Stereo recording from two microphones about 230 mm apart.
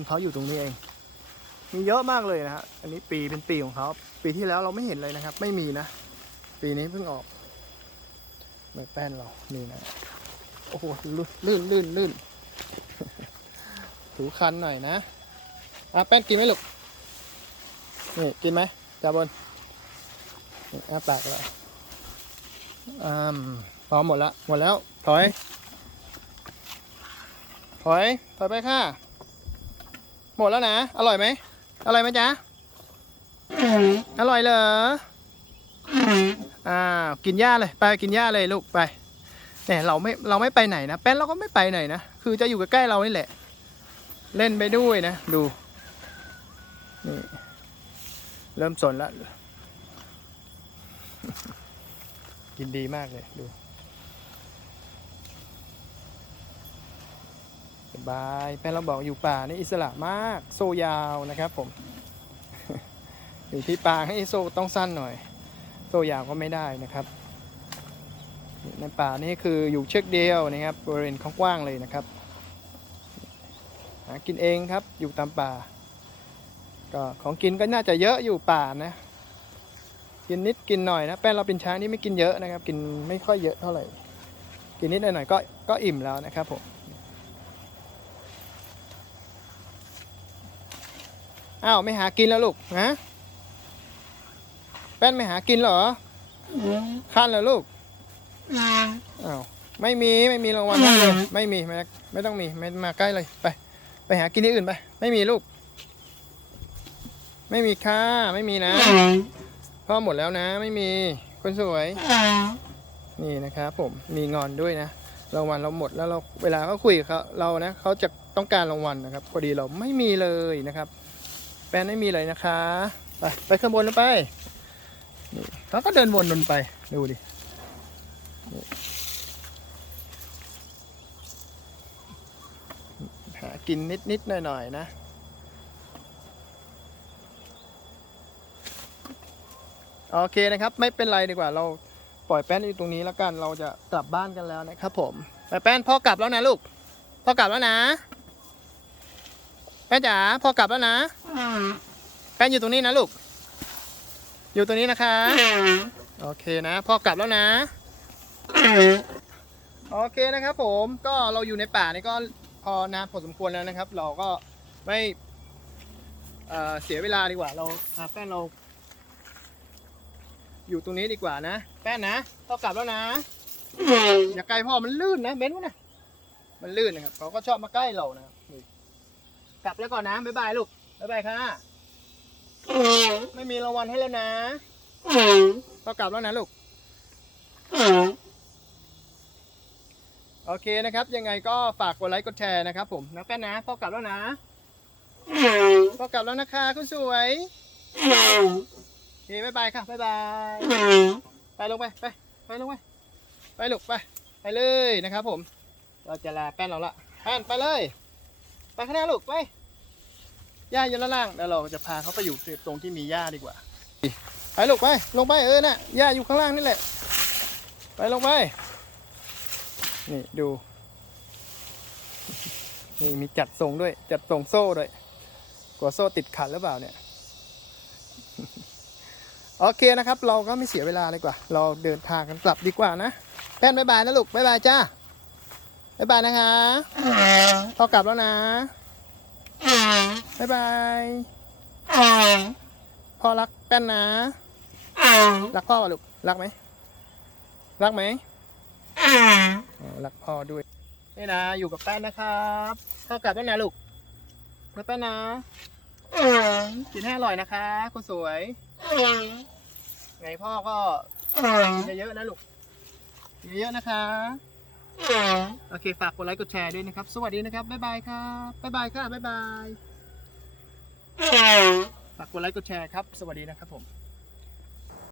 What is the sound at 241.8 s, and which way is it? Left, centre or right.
Speech, centre.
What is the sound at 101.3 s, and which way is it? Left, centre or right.
Speech, centre.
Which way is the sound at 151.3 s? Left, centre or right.
Centre.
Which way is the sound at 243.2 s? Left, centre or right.
Centre.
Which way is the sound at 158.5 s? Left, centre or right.
Centre.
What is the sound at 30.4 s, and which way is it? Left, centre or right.
Speech, centre.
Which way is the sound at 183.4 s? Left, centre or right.
Centre.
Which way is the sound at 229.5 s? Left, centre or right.
Centre.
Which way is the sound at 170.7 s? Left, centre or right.
Centre.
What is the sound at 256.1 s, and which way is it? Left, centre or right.
Speech, centre.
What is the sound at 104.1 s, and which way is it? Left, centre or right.
Speech, centre.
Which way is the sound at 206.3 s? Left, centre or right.
Centre.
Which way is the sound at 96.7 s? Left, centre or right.
Centre.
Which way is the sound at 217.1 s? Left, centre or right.
Centre.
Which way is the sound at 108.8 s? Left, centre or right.
Centre.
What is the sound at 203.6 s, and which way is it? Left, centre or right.
Speech, centre.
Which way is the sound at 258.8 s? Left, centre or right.
Centre.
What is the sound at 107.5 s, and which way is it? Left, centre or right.
Speech, centre.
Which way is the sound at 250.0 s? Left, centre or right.
Centre.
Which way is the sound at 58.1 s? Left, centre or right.
Centre.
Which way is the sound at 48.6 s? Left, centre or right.
Centre.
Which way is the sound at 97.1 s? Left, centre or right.
Centre.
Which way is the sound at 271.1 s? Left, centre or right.
Centre.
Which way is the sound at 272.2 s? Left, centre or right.
Centre.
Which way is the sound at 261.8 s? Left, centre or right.
Centre.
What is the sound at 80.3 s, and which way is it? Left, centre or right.
Speech, centre.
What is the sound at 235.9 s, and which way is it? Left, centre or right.
Speech, centre.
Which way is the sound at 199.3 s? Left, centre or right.
Centre.